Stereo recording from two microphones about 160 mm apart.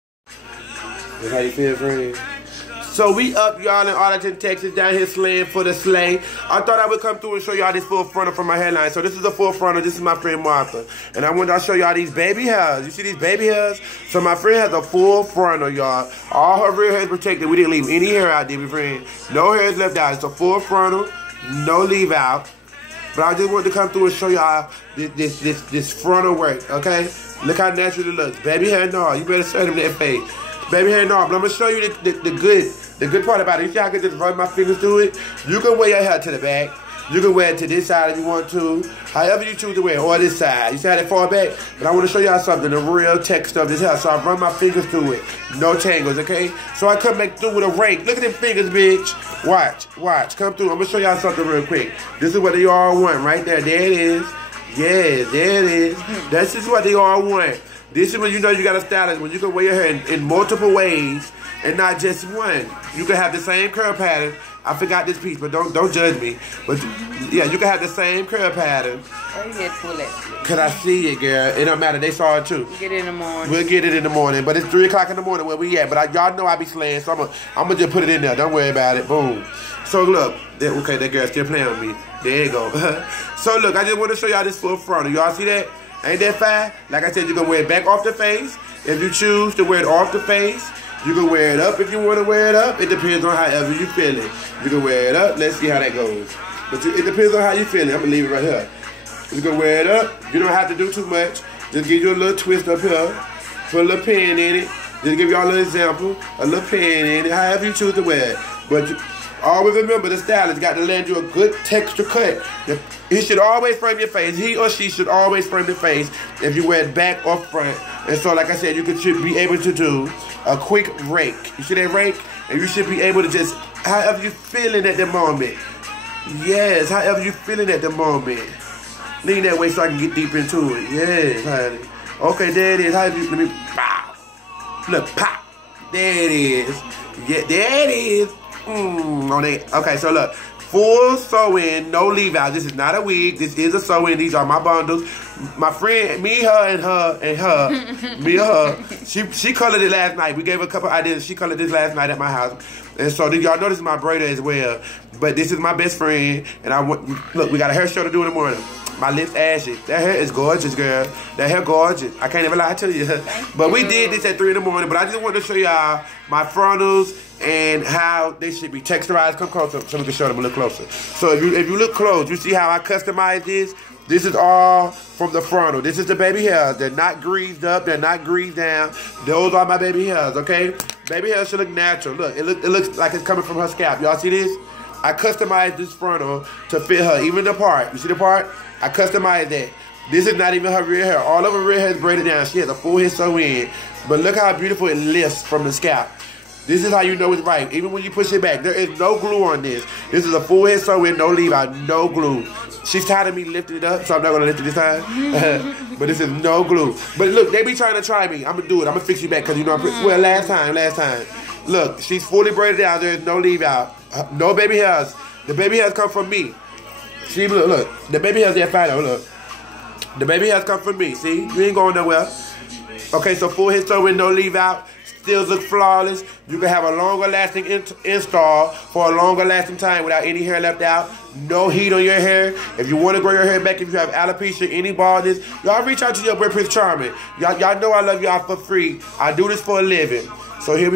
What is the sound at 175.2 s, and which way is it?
Speech, 30° right (ahead or behind).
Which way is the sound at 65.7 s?
20° right (ahead or behind).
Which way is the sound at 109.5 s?
25° right (ahead or behind).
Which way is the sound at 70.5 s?
30° right (ahead or behind).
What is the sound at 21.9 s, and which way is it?
A man's voice, 20° right (ahead or behind).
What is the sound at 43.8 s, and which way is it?
Speech, 20° right (ahead or behind).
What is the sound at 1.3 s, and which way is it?
A man's voice, 20° right (ahead or behind).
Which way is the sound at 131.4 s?
15° right (ahead or behind).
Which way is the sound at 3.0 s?
25° right (ahead or behind).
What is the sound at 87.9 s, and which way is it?
A man's voice, 20° right (ahead or behind).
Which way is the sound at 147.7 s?
5° right (ahead or behind).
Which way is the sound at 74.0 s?
25° right (ahead or behind).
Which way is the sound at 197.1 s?
25° right (ahead or behind).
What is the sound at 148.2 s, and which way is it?
A man's voice, 20° right (ahead or behind).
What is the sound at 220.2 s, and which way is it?
A man's voice, 30° right (ahead or behind).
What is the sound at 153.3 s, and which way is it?
A man's voice, 20° right (ahead or behind).